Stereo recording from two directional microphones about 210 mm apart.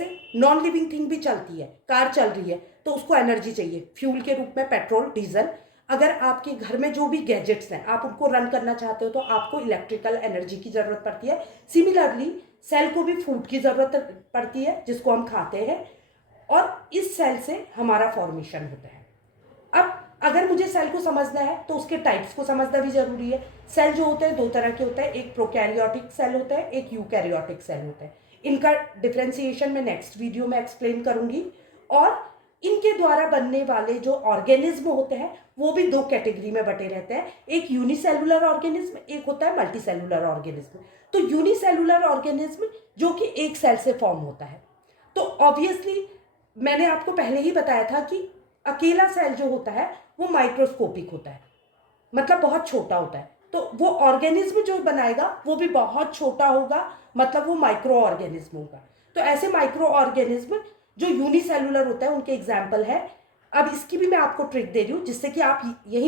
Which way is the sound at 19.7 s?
50° right (ahead or behind).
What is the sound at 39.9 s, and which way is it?
A woman's voice, 45° right (ahead or behind).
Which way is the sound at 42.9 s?
40° right (ahead or behind).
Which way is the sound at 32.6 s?
45° right (ahead or behind).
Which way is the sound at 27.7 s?
45° right (ahead or behind).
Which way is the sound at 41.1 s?
50° right (ahead or behind).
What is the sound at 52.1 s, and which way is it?
A woman's voice, 45° right (ahead or behind).